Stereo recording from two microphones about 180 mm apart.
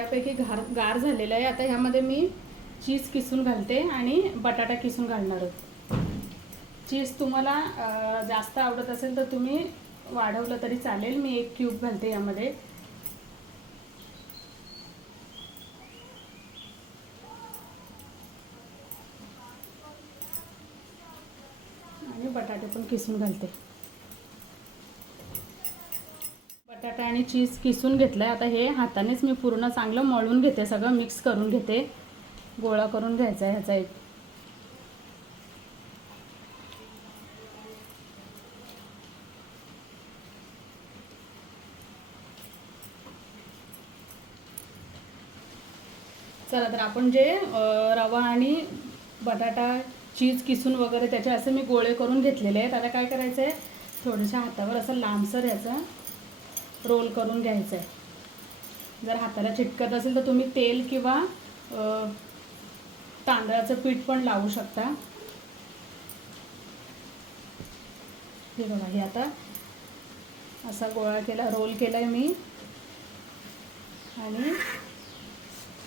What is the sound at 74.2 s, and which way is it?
Speech, 40° right (ahead or behind).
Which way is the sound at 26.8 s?
40° right (ahead or behind).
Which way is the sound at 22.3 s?
35° right (ahead or behind).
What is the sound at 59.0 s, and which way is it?
Speech, 35° right (ahead or behind).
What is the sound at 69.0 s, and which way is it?
Speech, 40° right (ahead or behind).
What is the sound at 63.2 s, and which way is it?
Speech, 40° right (ahead or behind).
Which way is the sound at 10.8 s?
35° right (ahead or behind).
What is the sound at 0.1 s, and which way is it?
A woman's voice, 45° right (ahead or behind).